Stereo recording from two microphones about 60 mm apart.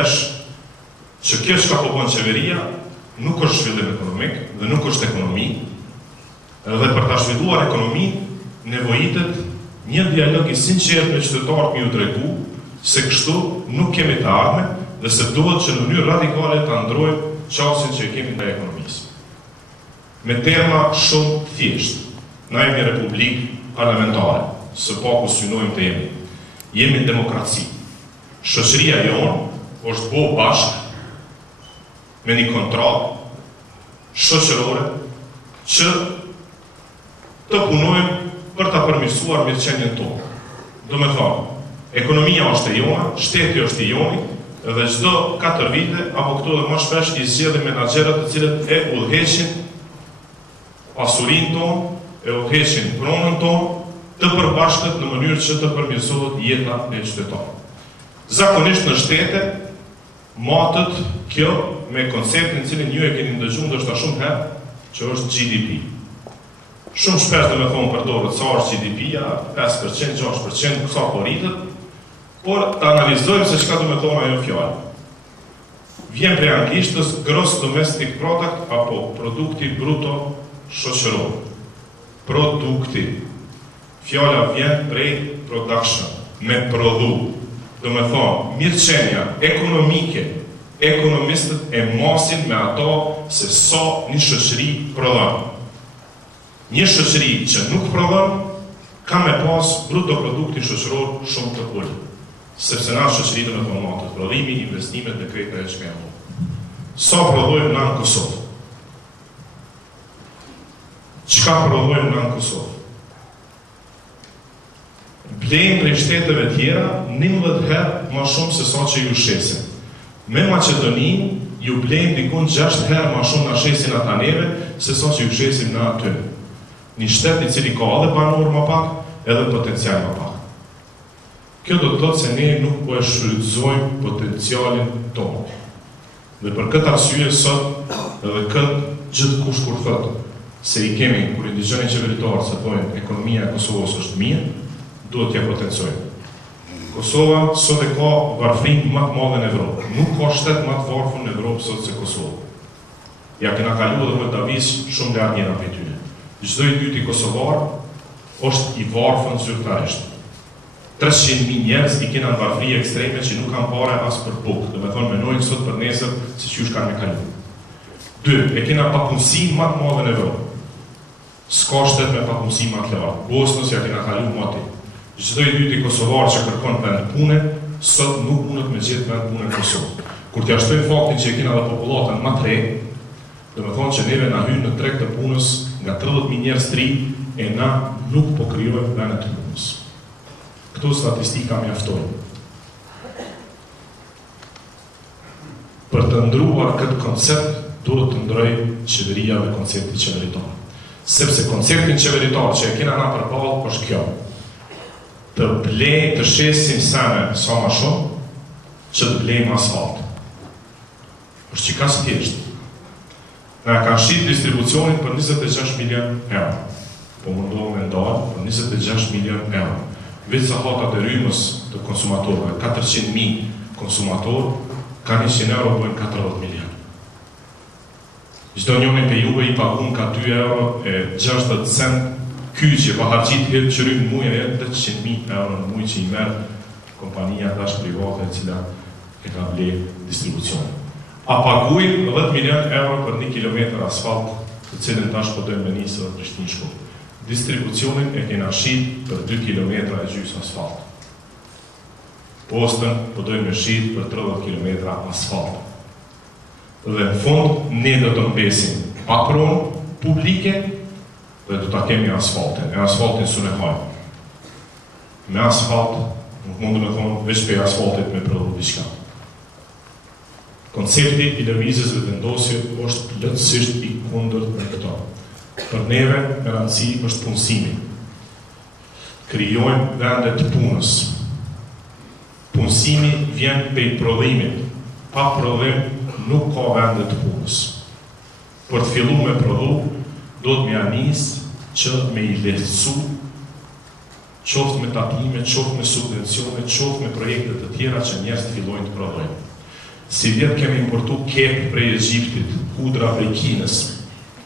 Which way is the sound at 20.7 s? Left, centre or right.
Centre.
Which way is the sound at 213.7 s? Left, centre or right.
Centre.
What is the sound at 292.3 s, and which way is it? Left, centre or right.
A man's voice, centre.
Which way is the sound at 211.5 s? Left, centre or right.
Centre.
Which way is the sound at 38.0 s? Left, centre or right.
Centre.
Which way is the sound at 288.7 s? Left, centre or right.
Right.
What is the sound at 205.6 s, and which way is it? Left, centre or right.
A man's voice, centre.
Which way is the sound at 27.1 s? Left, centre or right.
Centre.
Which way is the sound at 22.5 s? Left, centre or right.
Centre.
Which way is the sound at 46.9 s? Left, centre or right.
Centre.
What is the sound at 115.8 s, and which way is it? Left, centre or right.
A man's voice, centre.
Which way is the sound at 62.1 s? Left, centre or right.
Centre.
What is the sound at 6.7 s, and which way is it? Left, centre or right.
A man's voice, right.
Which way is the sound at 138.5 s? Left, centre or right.
Centre.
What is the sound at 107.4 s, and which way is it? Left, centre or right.
A man's voice, centre.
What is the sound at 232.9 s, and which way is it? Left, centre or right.
A man's voice, centre.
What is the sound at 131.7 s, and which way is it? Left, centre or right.
A man's voice, centre.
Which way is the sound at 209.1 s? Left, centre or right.
Centre.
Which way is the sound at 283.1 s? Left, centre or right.
Centre.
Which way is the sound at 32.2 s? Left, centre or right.
Centre.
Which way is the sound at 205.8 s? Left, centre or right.
Centre.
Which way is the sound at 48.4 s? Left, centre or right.
Right.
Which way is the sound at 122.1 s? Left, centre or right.
Centre.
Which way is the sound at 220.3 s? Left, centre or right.
Right.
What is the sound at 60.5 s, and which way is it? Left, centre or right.
A man's voice, centre.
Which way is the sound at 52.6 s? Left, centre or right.
Centre.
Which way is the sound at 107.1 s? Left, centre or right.
Right.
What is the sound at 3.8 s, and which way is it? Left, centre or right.
A man's voice, centre.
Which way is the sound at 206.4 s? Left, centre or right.
Centre.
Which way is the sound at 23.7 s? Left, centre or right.
Centre.